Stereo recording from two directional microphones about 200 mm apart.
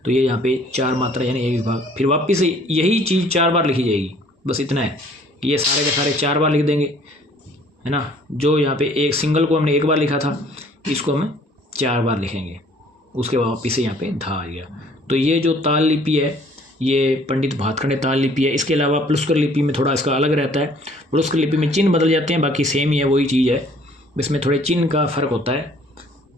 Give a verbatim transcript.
तो ये यहाँ पे चार मात्रा यानी ए विभाग, फिर वापस यही चीज़ चार बार लिखी जाएगी, बस इतना है। ये सारे के सारे चार बार लिख देंगे, है ना। जो यहाँ पे एक सिंगल को हमने एक बार लिखा था, इसको हम चार बार लिखेंगे, उसके बाद वापस से यहाँ पे धा आ गया। तो ये जो ताल लिपि है ये पंडित भातखंडे ताल लिपि है। इसके अलावा पुष्कर लिपि में थोड़ा इसका अलग रहता है। पुष्कर लिपि में चिन्ह बदल जाते हैं, बाकी सेम ही है, वही चीज़ है, इसमें थोड़े चिन्ह का फ़र्क होता है।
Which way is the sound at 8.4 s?
30° right (ahead or behind).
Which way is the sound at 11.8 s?
35° right (ahead or behind).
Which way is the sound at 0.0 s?
35° right (ahead or behind).